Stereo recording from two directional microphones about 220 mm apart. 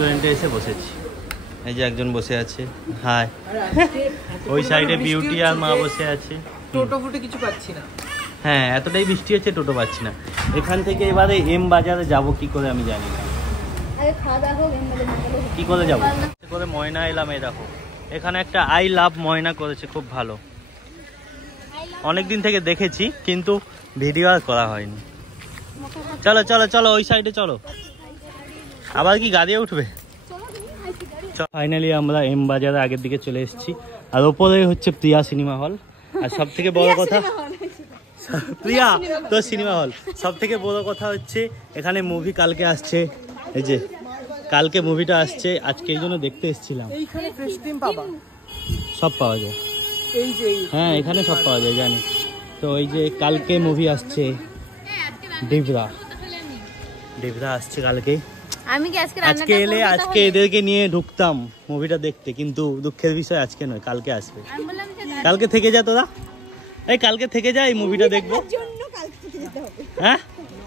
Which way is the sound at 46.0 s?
20° left (ahead or behind).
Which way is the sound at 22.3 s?
10° right (ahead or behind).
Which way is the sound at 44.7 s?
60° left (ahead or behind).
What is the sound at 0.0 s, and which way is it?
Speech, 15° right (ahead or behind).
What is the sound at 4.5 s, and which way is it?
A man's voice, centre (ahead or behind).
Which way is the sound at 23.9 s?
15° right (ahead or behind).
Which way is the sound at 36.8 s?
10° right (ahead or behind).